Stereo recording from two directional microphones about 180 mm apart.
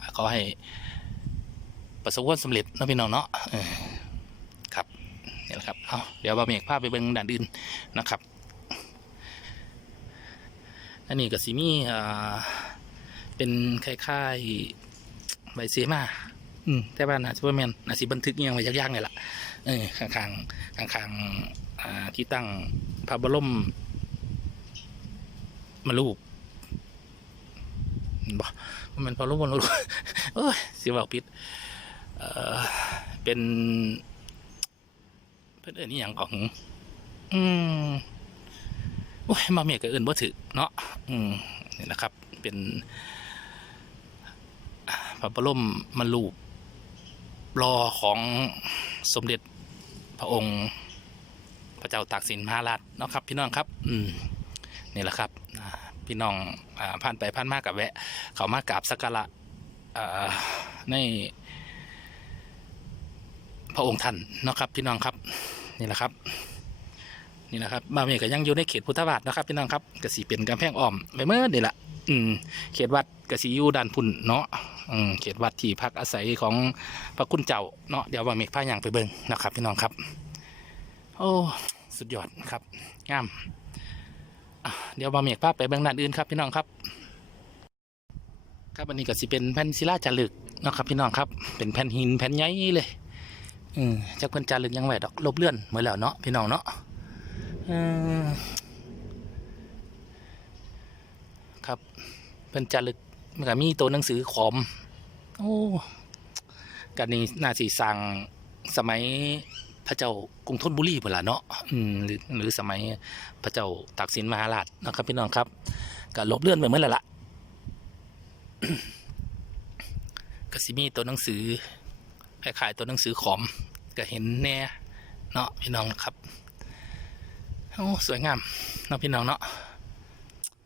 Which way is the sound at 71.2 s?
15° right (ahead or behind).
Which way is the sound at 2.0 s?
Centre (ahead or behind).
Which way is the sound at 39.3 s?
5° right (ahead or behind).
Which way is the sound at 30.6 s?
5° right (ahead or behind).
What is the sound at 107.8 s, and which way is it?
Speech, 15° right (ahead or behind).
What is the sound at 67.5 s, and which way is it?
A man's voice, 5° right (ahead or behind).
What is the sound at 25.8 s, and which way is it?
Speech, 5° right (ahead or behind).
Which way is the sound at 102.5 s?
10° right (ahead or behind).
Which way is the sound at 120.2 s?
15° right (ahead or behind).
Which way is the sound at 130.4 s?
10° right (ahead or behind).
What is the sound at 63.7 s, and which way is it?
Speech, 5° right (ahead or behind).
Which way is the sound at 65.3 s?
Centre (ahead or behind).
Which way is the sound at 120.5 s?
10° right (ahead or behind).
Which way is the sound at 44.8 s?
5° right (ahead or behind).